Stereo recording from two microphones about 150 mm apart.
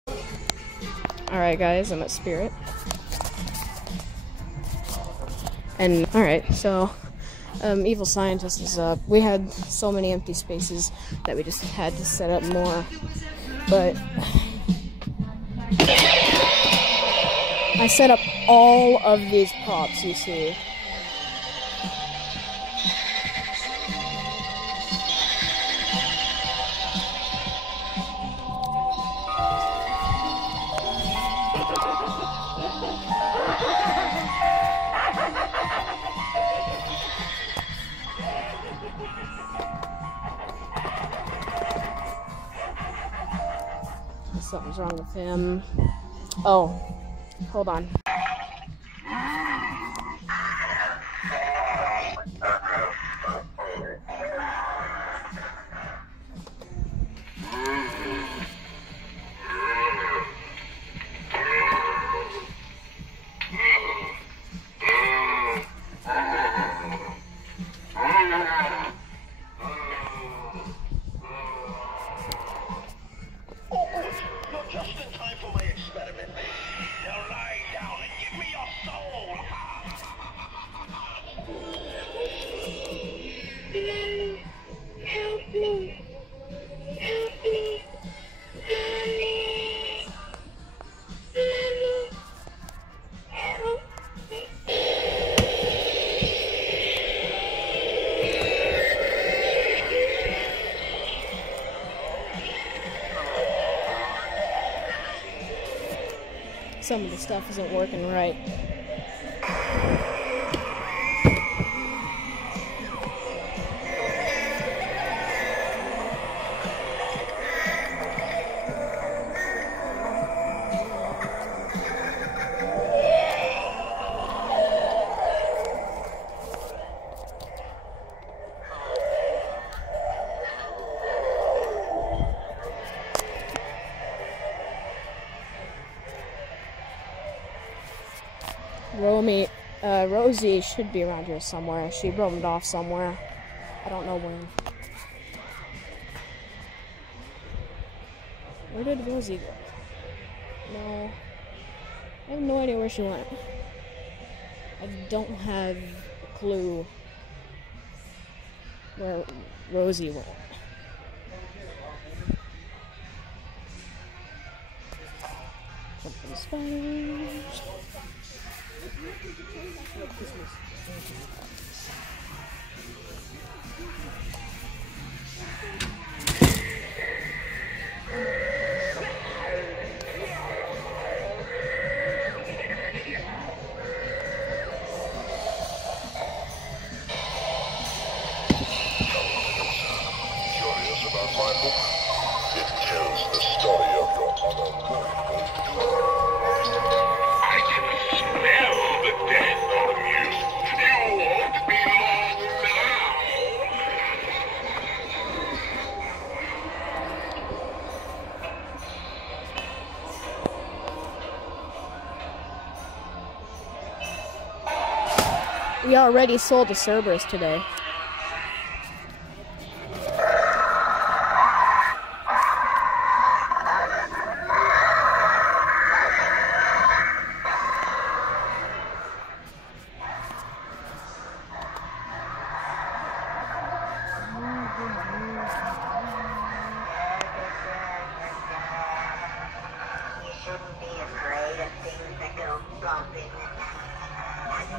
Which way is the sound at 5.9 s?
5° left (ahead or behind).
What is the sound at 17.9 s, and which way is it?
Speech, 50° left (ahead or behind).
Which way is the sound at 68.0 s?
15° left (ahead or behind).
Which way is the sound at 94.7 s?
15° right (ahead or behind).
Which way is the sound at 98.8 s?
25° right (ahead or behind).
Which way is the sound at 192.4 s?
Centre (ahead or behind).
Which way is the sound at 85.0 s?
Centre (ahead or behind).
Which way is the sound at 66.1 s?
10° left (ahead or behind).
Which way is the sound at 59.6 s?
5° left (ahead or behind).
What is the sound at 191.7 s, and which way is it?
Music, 25° right (ahead or behind).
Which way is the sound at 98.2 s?
5° left (ahead or behind).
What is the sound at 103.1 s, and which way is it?
Music, 15° right (ahead or behind).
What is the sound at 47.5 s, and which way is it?
Speech, 15° right (ahead or behind).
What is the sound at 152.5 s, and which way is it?
Speech, 50° left (ahead or behind).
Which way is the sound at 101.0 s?
50° left (ahead or behind).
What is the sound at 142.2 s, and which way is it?
Speech, 15° left (ahead or behind).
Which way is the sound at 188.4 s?
5° left (ahead or behind).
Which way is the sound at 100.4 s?
30° left (ahead or behind).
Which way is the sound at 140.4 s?
35° left (ahead or behind).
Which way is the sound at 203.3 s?
55° right (ahead or behind).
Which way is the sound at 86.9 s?
Centre (ahead or behind).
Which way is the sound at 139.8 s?
20° left (ahead or behind).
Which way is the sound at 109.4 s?
Centre (ahead or behind).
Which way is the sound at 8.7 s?
20° left (ahead or behind).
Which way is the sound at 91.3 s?
10° right (ahead or behind).